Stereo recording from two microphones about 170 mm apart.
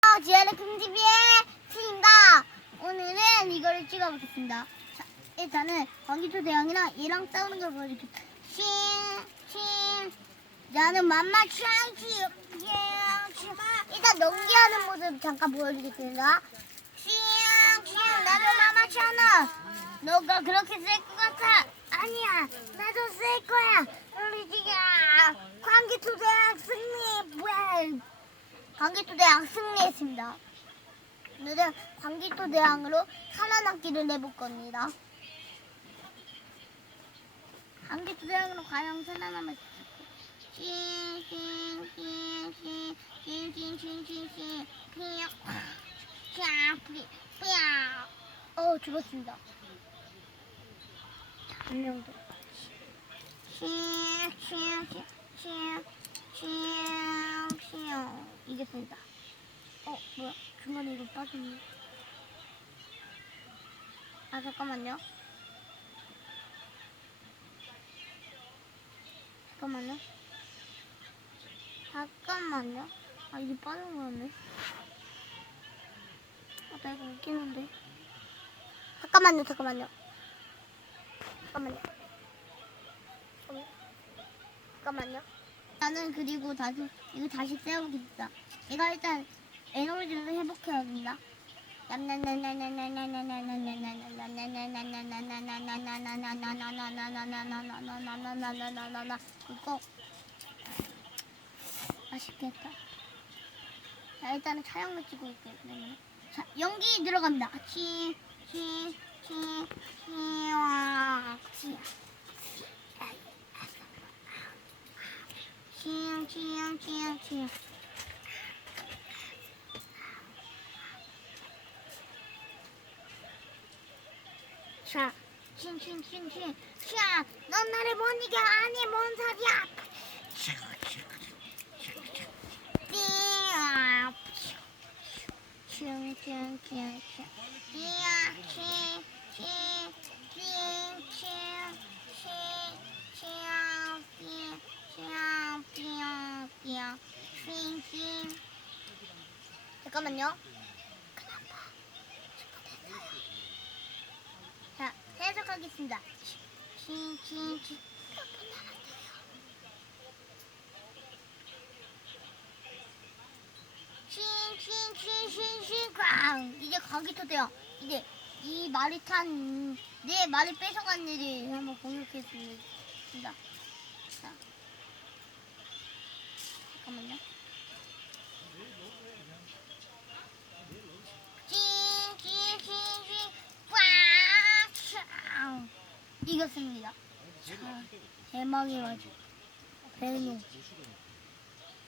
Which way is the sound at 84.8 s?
5° left (ahead or behind).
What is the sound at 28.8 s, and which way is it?
A child's voice, 15° left (ahead or behind).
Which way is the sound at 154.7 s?
5° left (ahead or behind).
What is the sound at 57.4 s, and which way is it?
Child singing, 10° left (ahead or behind).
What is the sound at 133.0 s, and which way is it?
Child singing, 10° left (ahead or behind).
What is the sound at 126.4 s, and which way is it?
A child's voice, 5° left (ahead or behind).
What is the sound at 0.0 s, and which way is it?
Children playing, 10° left (ahead or behind).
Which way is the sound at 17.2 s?
10° left (ahead or behind).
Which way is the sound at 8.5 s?
10° left (ahead or behind).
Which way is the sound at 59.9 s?
5° left (ahead or behind).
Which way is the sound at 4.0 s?
10° left (ahead or behind).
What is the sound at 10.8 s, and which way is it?
A child's voice, 10° left (ahead or behind).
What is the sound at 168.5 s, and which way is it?
A child's voice, 5° left (ahead or behind).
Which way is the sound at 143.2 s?
Centre (ahead or behind).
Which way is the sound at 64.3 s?
10° left (ahead or behind).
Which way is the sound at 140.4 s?
Centre (ahead or behind).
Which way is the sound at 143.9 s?
Centre (ahead or behind).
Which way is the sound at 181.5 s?
Centre (ahead or behind).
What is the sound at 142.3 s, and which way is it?
Child singing, centre (ahead or behind).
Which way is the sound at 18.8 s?
10° left (ahead or behind).